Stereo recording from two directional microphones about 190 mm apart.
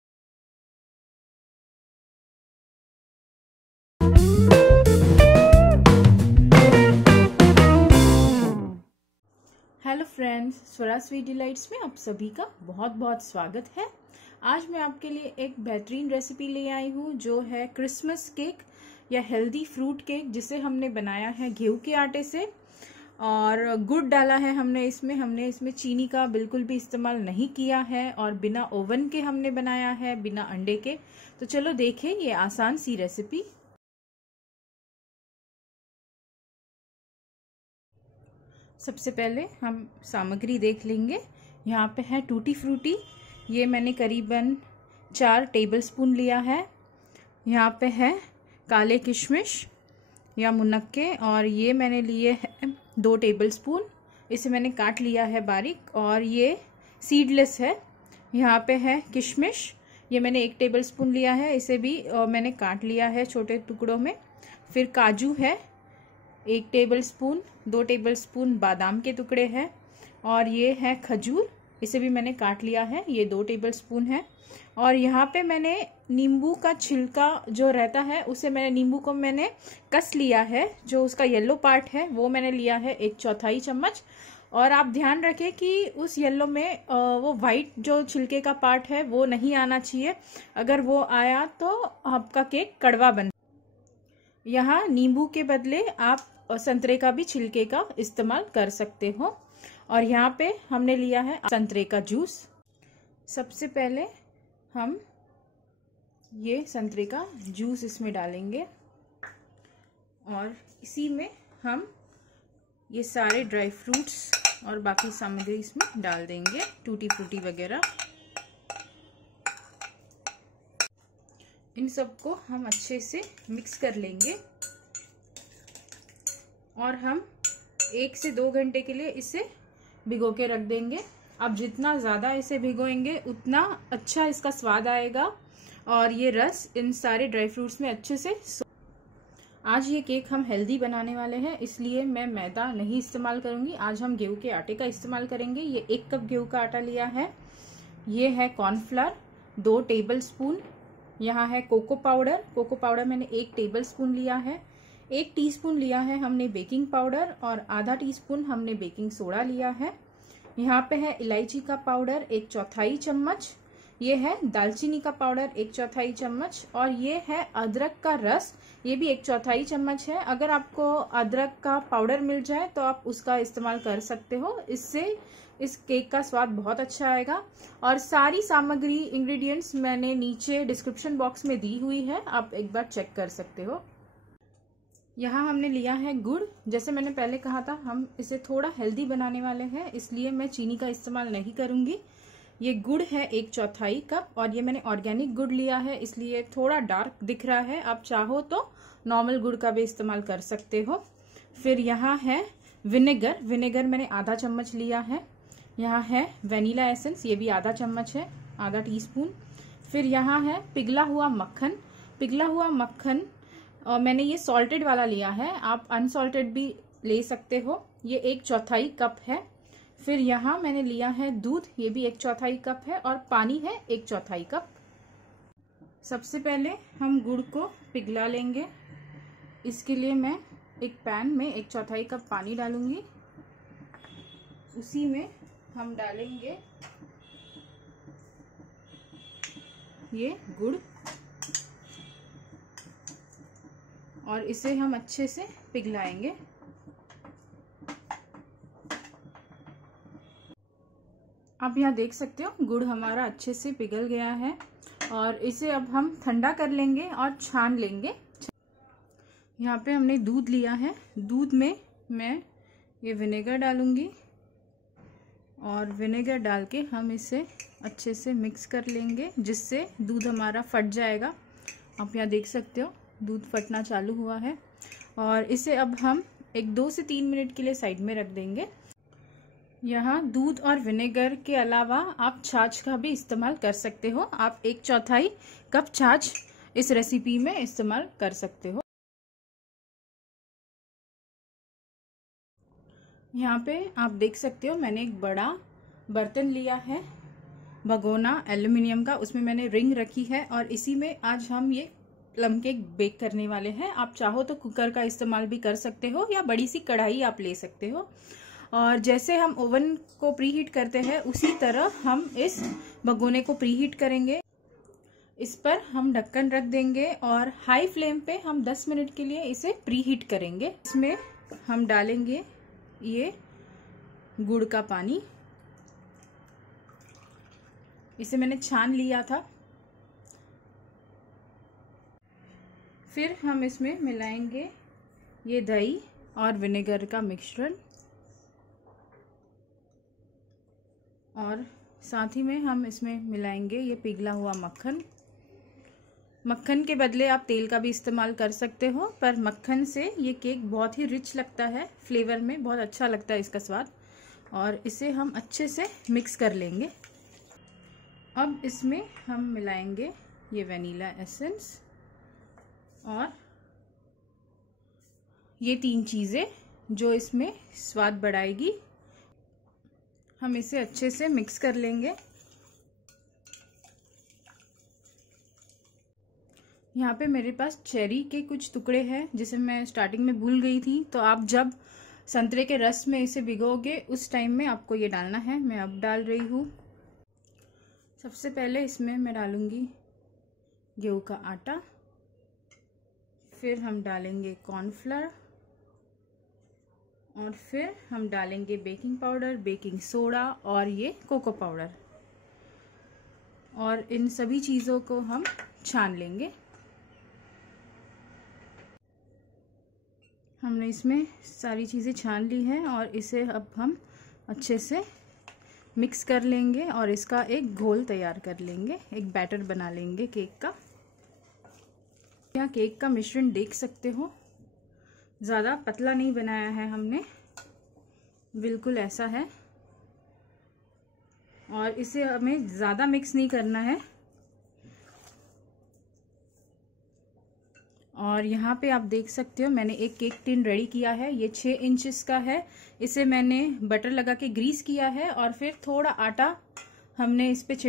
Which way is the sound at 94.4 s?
40° left (ahead or behind).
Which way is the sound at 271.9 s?
50° left (ahead or behind).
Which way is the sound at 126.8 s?
60° right (ahead or behind).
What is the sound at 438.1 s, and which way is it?
A woman's voice, 45° left (ahead or behind).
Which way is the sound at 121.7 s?
55° right (ahead or behind).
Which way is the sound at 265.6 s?
60° left (ahead or behind).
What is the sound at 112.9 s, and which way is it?
Dishes, 65° left (ahead or behind).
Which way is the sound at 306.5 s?
35° left (ahead or behind).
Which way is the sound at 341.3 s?
65° left (ahead or behind).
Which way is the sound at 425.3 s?
65° left (ahead or behind).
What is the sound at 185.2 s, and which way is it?
A woman's voice, 45° right (ahead or behind).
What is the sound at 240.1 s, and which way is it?
Speech, 35° right (ahead or behind).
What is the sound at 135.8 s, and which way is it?
A woman's voice, 45° right (ahead or behind).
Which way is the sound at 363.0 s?
65° left (ahead or behind).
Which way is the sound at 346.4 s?
45° left (ahead or behind).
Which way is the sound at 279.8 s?
45° left (ahead or behind).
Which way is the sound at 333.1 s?
65° left (ahead or behind).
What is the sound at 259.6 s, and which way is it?
A woman's voice, 65° left (ahead or behind).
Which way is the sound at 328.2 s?
40° left (ahead or behind).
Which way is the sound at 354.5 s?
60° left (ahead or behind).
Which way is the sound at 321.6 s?
50° left (ahead or behind).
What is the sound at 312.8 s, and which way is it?
A woman's voice, 45° left (ahead or behind).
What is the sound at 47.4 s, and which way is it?
A woman's voice, 60° left (ahead or behind).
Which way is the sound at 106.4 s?
35° left (ahead or behind).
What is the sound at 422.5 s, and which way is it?
A woman's voice, 60° left (ahead or behind).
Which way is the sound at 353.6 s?
50° left (ahead or behind).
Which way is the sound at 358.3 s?
60° left (ahead or behind).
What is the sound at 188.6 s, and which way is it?
A woman's voice, 20° right (ahead or behind).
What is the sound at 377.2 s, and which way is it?
Speech, 45° left (ahead or behind).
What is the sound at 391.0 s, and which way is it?
Speech, 50° left (ahead or behind).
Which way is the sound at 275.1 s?
60° left (ahead or behind).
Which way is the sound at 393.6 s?
65° left (ahead or behind).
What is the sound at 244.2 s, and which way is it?
A woman's voice, 45° right (ahead or behind).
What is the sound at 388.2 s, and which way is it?
A woman's voice, 60° left (ahead or behind).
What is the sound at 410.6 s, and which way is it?
A woman's voice, 65° left (ahead or behind).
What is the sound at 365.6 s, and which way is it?
A woman's voice, 45° left (ahead or behind).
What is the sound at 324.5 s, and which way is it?
A woman's voice, 50° left (ahead or behind).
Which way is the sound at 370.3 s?
45° left (ahead or behind).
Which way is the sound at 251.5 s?
10° right (ahead or behind).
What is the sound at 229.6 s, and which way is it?
A woman's voice, 25° right (ahead or behind).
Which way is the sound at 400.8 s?
55° left (ahead or behind).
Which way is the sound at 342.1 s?
60° left (ahead or behind).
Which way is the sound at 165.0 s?
25° right (ahead or behind).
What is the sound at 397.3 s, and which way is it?
A woman's voice, 60° left (ahead or behind).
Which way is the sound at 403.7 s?
60° left (ahead or behind).